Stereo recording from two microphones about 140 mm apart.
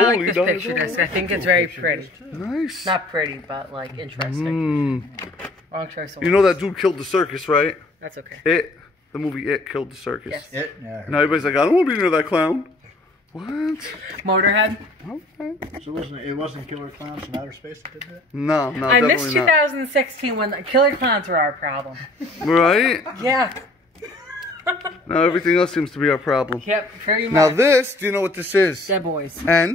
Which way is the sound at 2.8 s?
30° right (ahead or behind).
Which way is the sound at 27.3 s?
20° right (ahead or behind).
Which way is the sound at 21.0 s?
90° right.